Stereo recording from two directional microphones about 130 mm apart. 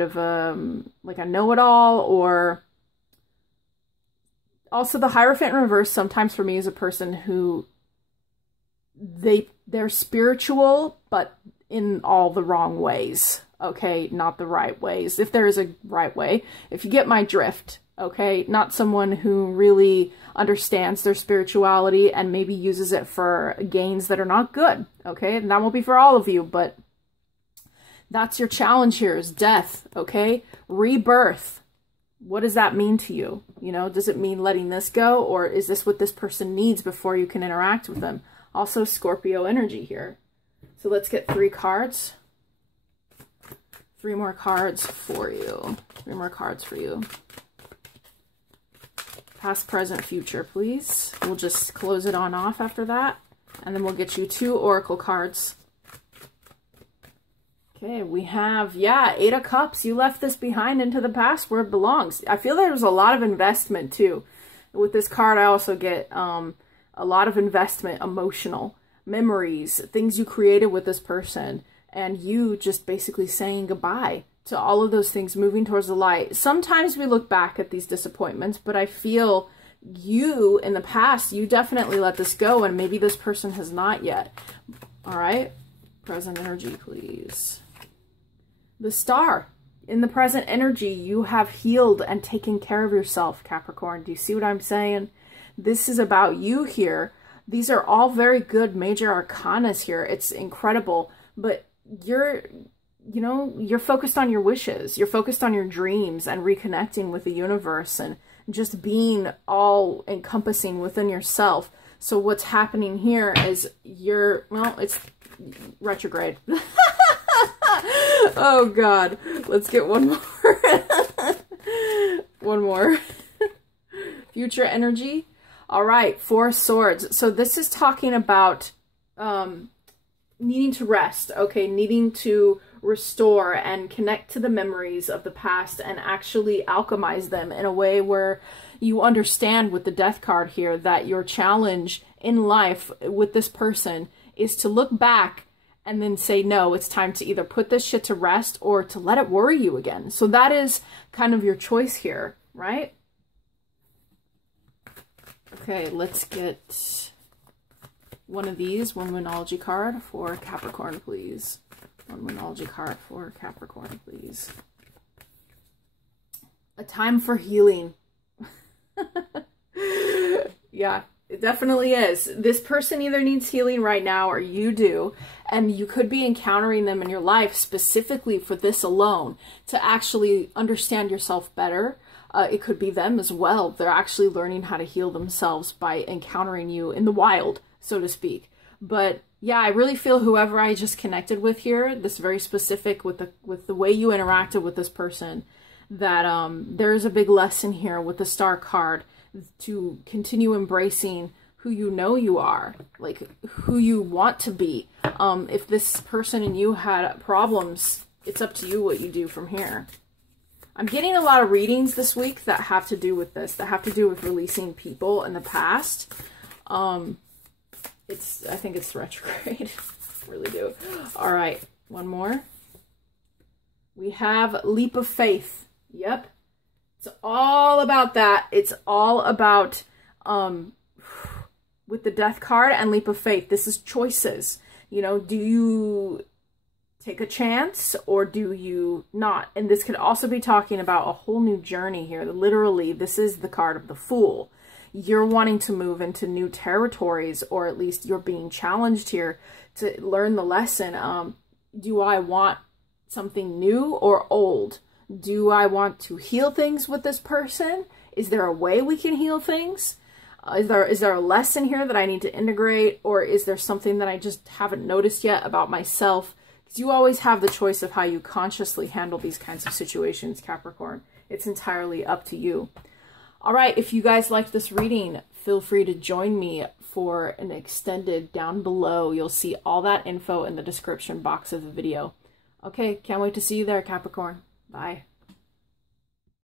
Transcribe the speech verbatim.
of um, like a know-it-all, or also the Hierophant in reverse sometimes for me is a person who they they're spiritual, but in all the wrong ways. Okay, not the right ways, if there is a right way, if you get my drift. Okay, not someone who really understands their spirituality and maybe uses it for gains that are not good. Okay, and that won't be for all of you, but that's your challenge here, is death. Okay, rebirth. What does that mean to you? You know, does it mean letting this go, or is this what this person needs before you can interact with them? Also Scorpio energy here. So let's get three cards. Three more cards for you. Three more cards for you. Past, present, future, please. We'll just close it on off after that. And then we'll get you two oracle cards. Okay, we have, yeah, Eight of Cups. You left this behind into the past where it belongs. I feel there was a lot of investment too. With this card, I also get um, a lot of investment, emotional, memories, things you created with this person. And you just basically saying goodbye to all of those things, moving towards the light. Sometimes we look back at these disappointments, but I feel you, in the past, you definitely let this go, and maybe this person has not yet. All right? Present energy, please. The Star. In the present energy, you have healed and taken care of yourself, Capricorn. Do you see what I'm saying? This is about you here. These are all very good major arcanas here. It's incredible, but you're... you know, you're focused on your wishes. You're focused on your dreams and reconnecting with the universe and just being all encompassing within yourself. So what's happening here is you're, well, it's retrograde. Oh God. Let's get one more. One more. Future energy. All right. Four Swords. So this is talking about um, needing to rest. Okay. Needing to restore and connect to the memories of the past and actually alchemize them in a way where you understand with the Death card here that your challenge in life with this person is to look back and then say, no, it's time to either put this shit to rest or to let it worry you again. So that is kind of your choice here, right? Okay, let's get one of these, one Windology card for Capricorn, please. One Windology card for Capricorn, please. A time for healing. Yeah, it definitely is. This person either needs healing right now or you do. And you could be encountering them in your life specifically for this alone, to actually understand yourself better. Uh, it could be them as well. They're actually learning how to heal themselves by encountering you in the wild, so to speak. But yeah, I really feel whoever I just connected with here, this very specific with the with the way you interacted with this person, that um, there's a big lesson here with the Star card to continue embracing who you know you are, like who you want to be. Um, if this person and you had problems, it's up to you what you do from here. I'm getting a lot of readings this week that have to do with this, that have to do with releasing people in the past. Um, it's, I think it's retrograde. Really do. All right, one more. We have Leap of Faith. Yep. It's all about that. It's all about, um, with the Death card and Leap of Faith, this is choices. You know, do you take a chance or do you not? And this could also be talking about a whole new journey here. Literally, this is the card of the Fool. You're wanting to move into new territories, or at least you're being challenged here to learn the lesson. Um, do I want something new or old? Do I want to heal things with this person? Is there a way we can heal things? Uh, is there, is there a lesson here that I need to integrate? Or is there something that I just haven't noticed yet about myself? Because you always have the choice of how you consciously handle these kinds of situations, Capricorn. It's entirely up to you. All right, if you guys liked this reading, feel free to join me for an extended down below. You'll see all that info in the description box of the video. Okay, can't wait to see you there, Capricorn. Bye.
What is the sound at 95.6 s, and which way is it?
Speech, 25° left (ahead or behind).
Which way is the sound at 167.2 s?
25° left (ahead or behind).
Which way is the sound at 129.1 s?
10° left (ahead or behind).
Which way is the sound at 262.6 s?
25° left (ahead or behind).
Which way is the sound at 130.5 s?
Centre (ahead or behind).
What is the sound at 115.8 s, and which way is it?
Laughter, 35° left (ahead or behind).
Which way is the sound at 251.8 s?
40° left (ahead or behind).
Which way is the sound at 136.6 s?
15° left (ahead or behind).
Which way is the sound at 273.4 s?
50° left (ahead or behind).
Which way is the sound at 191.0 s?
45° left (ahead or behind).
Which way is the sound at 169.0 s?
30° left (ahead or behind).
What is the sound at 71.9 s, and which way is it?
A woman's voice, 25° left (ahead or behind).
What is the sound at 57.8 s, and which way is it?
Speech, 45° left (ahead or behind).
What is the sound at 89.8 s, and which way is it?
A woman's voice, 20° left (ahead or behind).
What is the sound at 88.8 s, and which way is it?
Speech, 35° left (ahead or behind).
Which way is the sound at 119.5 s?
30° left (ahead or behind).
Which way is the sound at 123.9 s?
35° left (ahead or behind).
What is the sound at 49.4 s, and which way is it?
Speech, 40° left (ahead or behind).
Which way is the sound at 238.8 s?
15° left (ahead or behind).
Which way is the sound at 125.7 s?
30° left (ahead or behind).